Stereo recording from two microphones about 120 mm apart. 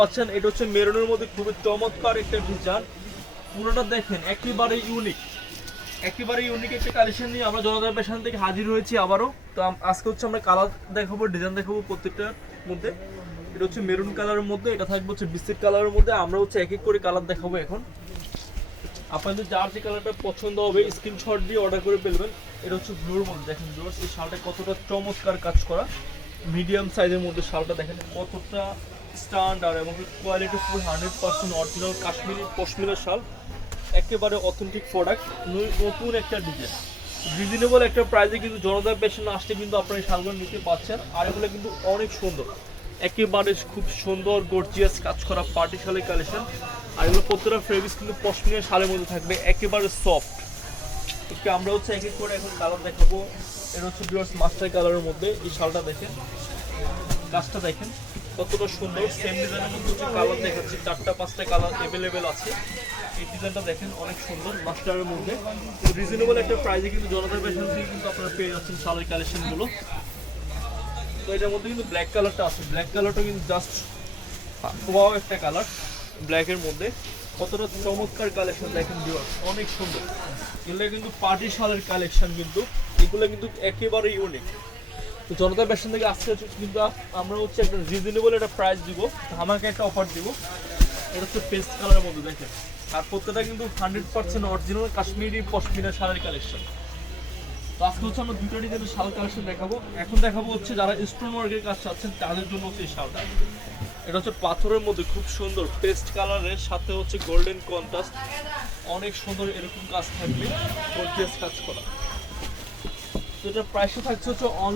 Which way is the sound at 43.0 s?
10° right (ahead or behind).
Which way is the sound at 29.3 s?
Centre (ahead or behind).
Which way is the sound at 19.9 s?
30° left (ahead or behind).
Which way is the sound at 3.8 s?
25° left (ahead or behind).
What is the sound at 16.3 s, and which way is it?
Speech, 15° right (ahead or behind).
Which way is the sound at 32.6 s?
20° right (ahead or behind).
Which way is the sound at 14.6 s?
40° right (ahead or behind).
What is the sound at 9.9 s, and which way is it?
Speech, 25° left (ahead or behind).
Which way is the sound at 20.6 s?
55° left (ahead or behind).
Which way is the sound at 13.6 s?
10° left (ahead or behind).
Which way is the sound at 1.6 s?
10° left (ahead or behind).